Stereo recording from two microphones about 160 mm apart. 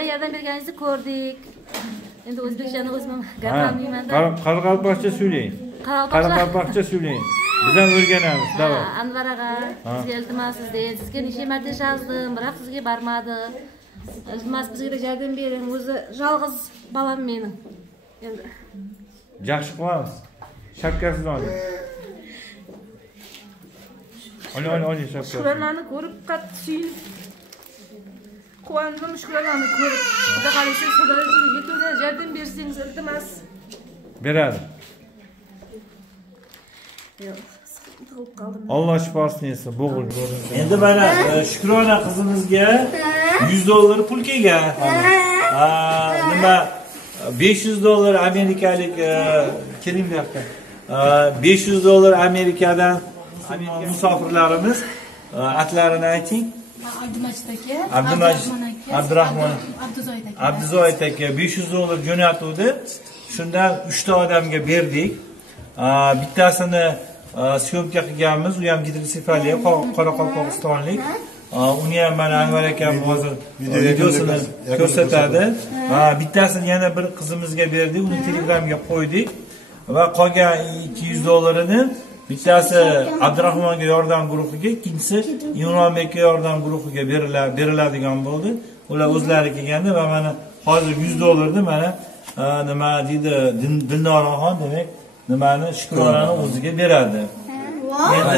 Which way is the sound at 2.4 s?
25° right (ahead or behind).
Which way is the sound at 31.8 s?
15° right (ahead or behind).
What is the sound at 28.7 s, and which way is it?
A woman's voice, 15° right (ahead or behind).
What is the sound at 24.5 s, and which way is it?
A man's voice, 5° left (ahead or behind).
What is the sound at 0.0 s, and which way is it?
Speech, 15° right (ahead or behind).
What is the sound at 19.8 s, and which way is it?
A man's voice, 10° left (ahead or behind).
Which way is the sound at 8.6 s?
20° right (ahead or behind).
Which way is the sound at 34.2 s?
10° left (ahead or behind).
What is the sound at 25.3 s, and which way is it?
A woman's voice, 20° right (ahead or behind).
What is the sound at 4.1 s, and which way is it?
Speech, 10° left (ahead or behind).